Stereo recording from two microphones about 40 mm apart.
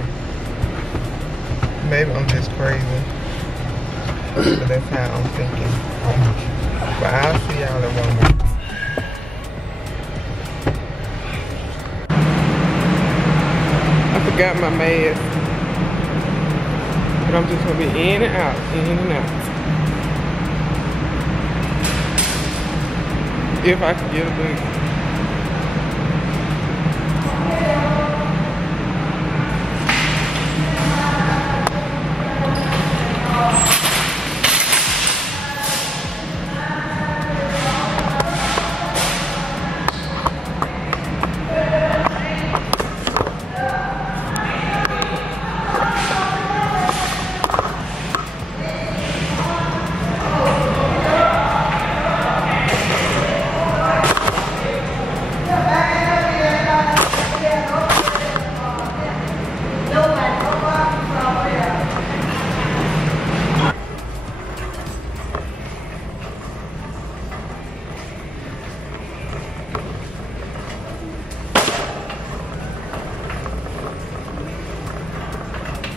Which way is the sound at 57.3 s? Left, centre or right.
Centre.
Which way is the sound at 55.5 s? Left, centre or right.
Centre.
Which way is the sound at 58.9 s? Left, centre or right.
Centre.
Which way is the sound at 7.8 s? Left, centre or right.
Left.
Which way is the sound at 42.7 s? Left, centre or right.
Right.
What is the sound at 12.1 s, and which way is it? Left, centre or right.
Vehicle, centre.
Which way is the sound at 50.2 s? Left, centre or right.
Centre.